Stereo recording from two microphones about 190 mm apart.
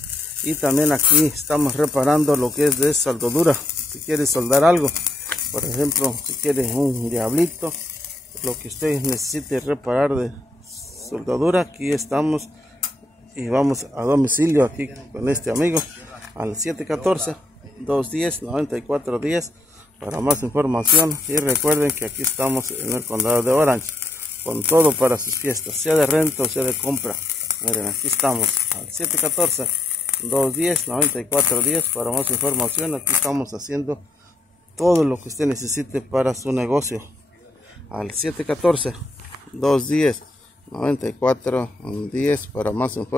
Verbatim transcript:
Y también aquí estamos reparando lo que es de soldadura. Si quiere soldar algo, por ejemplo, si quiere un diablito, lo que usted necesite reparar de soldadura, aquí estamos y vamos a domicilio aquí con este amigo al siete uno cuatro, dos uno cero, nueve cuatro uno cero para más información. Y recuerden que aquí estamos en el condado de Orange con todo para sus fiestas, sea de renta o sea de compra. Miren, aquí estamos al siete uno cuatro, dos uno cero, nueve cuatro uno cero para más información. Aquí estamos haciendo todo lo que usted necesite para su negocio al siete uno cuatro, dos uno cero, nueve cuatro uno cero para más información.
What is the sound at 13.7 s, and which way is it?
A man's voice, 15° right (ahead or behind).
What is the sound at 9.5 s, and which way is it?
Speech, 5° right (ahead or behind).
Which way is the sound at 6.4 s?
Centre (ahead or behind).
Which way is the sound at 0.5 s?
10° right (ahead or behind).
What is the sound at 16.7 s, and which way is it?
A man's voice, centre (ahead or behind).